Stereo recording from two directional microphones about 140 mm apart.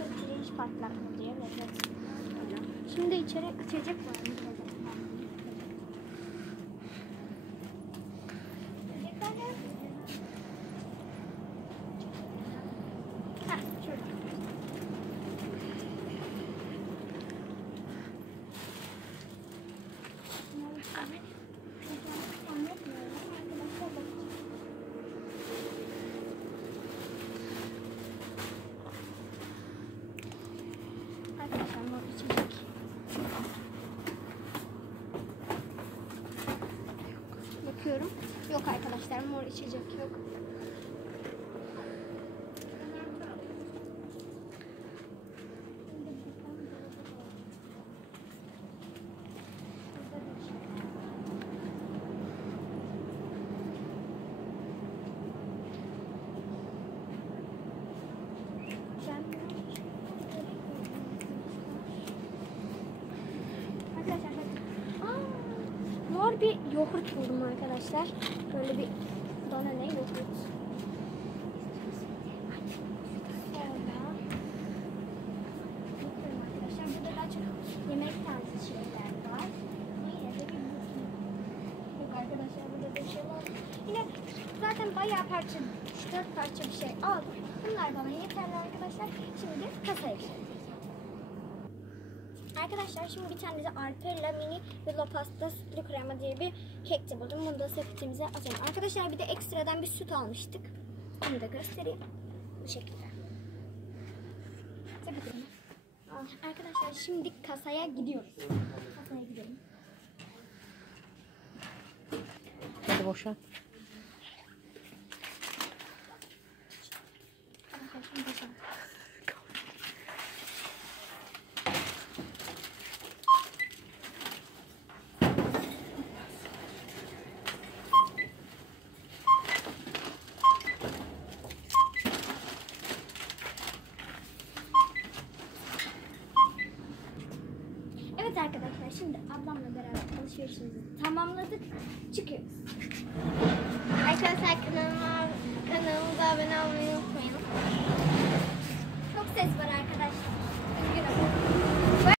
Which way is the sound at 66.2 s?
10° left (ahead or behind).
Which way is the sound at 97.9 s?
40° left (ahead or behind).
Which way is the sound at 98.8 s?
60° left (ahead or behind).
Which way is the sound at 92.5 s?
25° left (ahead or behind).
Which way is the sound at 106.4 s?
30° left (ahead or behind).